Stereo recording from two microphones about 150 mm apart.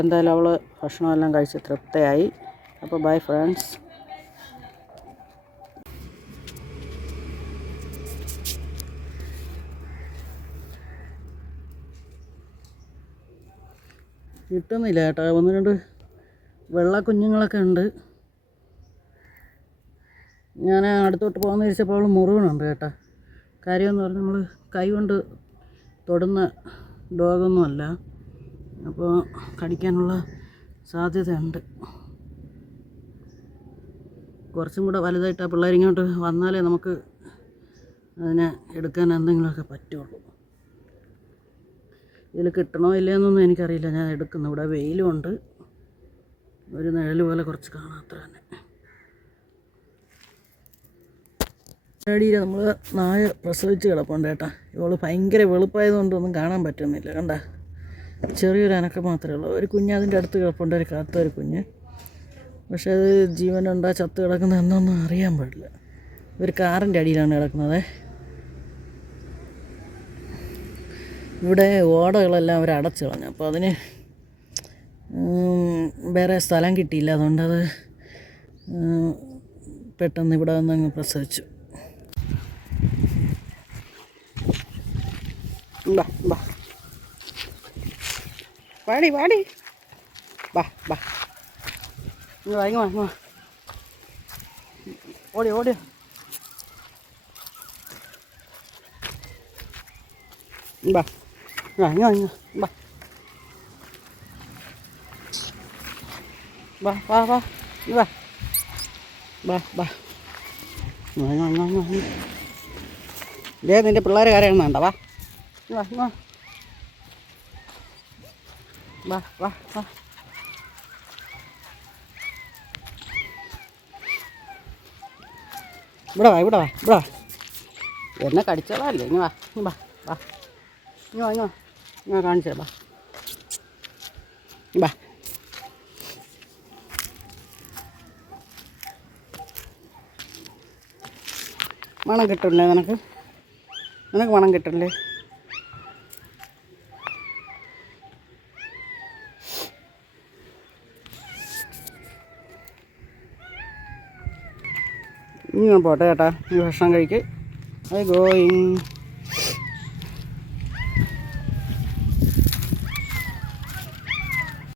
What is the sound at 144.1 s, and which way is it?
Speech, 20° right (ahead or behind).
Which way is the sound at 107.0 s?
20° left (ahead or behind).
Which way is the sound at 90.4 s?
15° left (ahead or behind).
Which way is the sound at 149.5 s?
15° right (ahead or behind).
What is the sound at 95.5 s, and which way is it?
Speech, 10° left (ahead or behind).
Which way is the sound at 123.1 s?
75° right (ahead or behind).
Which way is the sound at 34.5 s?
Centre (ahead or behind).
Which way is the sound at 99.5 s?
10° left (ahead or behind).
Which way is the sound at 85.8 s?
10° right (ahead or behind).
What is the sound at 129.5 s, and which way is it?
Livestock, 5° left (ahead or behind).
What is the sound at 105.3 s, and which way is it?
Boat, 25° right (ahead or behind).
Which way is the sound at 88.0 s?
Centre (ahead or behind).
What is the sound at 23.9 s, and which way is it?
Speech, 5° right (ahead or behind).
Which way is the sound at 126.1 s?
Centre (ahead or behind).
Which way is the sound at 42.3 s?
15° right (ahead or behind).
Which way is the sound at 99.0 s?
10° left (ahead or behind).